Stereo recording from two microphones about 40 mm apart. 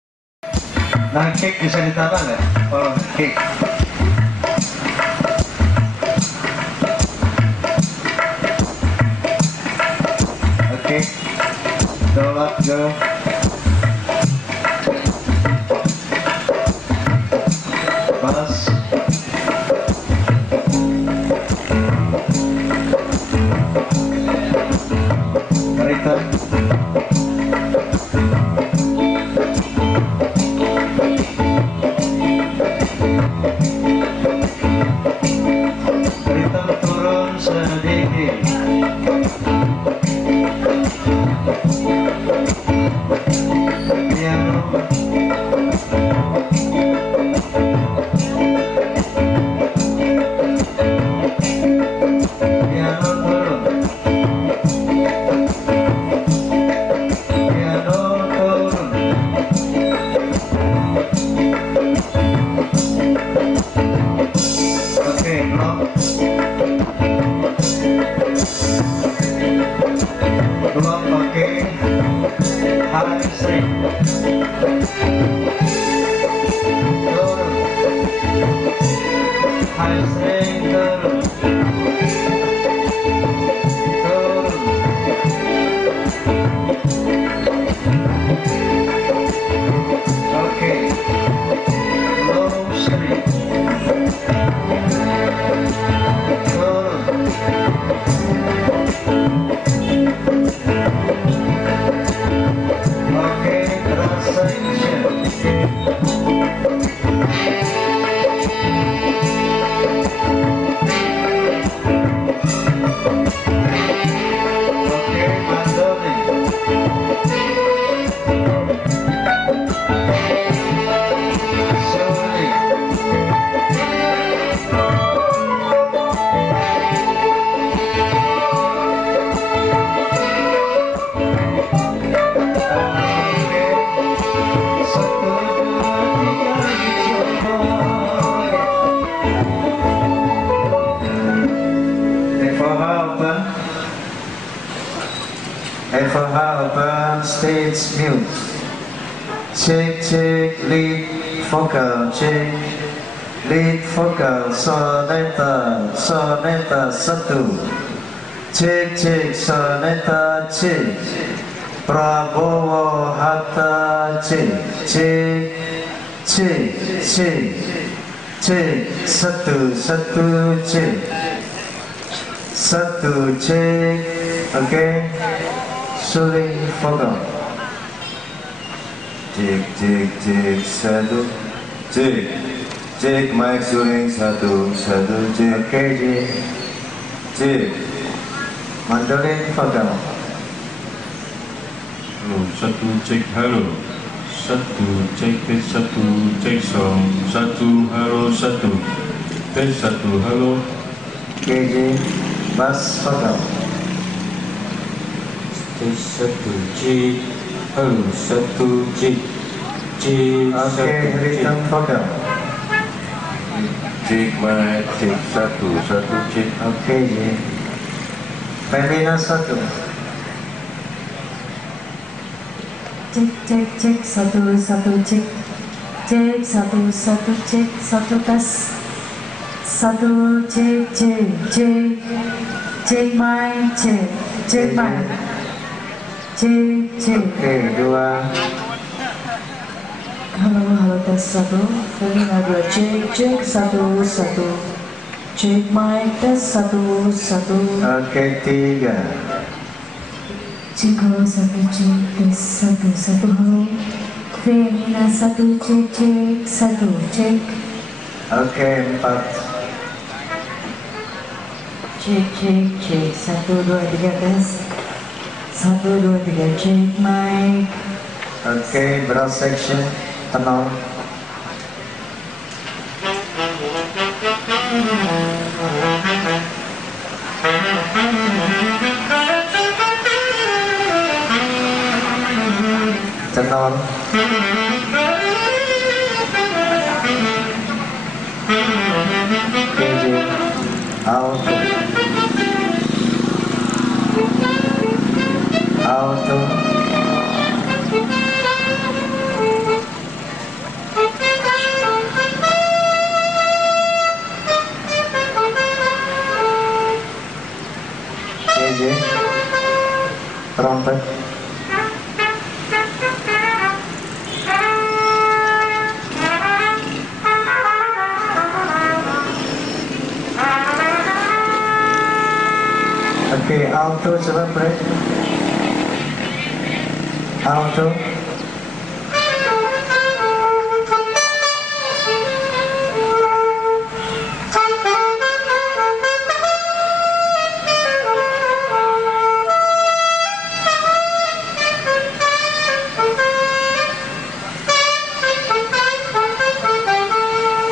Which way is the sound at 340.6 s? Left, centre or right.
Centre.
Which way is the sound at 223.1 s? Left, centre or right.
Centre.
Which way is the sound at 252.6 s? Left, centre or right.
Centre.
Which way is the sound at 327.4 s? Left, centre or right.
Centre.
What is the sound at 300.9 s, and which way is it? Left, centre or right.
Vehicle, centre.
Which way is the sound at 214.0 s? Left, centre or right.
Centre.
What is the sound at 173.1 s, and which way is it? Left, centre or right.
Speech, centre.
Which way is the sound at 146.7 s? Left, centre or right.
Centre.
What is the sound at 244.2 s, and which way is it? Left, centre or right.
Speech, centre.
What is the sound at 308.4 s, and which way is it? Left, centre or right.
Vehicle, centre.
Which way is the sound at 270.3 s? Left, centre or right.
Centre.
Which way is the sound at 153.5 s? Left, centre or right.
Centre.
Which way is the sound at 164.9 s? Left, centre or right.
Centre.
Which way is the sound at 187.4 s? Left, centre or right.
Centre.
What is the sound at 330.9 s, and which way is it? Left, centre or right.
Vehicle, centre.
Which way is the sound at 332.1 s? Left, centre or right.
Centre.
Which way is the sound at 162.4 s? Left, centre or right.
Centre.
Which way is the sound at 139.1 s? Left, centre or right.
Centre.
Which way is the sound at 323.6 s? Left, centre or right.
Centre.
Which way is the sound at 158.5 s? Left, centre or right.
Centre.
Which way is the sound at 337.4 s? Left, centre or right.
Centre.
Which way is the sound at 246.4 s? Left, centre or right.
Centre.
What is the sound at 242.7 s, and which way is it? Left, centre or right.
A woman's voice, centre.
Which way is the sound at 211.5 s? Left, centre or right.
Centre.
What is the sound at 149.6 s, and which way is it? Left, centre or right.
Mantra, centre.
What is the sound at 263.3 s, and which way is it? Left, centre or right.
Music, centre.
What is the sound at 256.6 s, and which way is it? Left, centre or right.
Music, centre.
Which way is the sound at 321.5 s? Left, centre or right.
Centre.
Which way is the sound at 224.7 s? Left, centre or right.
Centre.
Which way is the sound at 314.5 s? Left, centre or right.
Centre.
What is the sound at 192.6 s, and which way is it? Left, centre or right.
A man's voice, centre.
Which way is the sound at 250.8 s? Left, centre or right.
Centre.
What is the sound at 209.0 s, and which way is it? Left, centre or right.
Speech, centre.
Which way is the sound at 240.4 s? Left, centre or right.
Centre.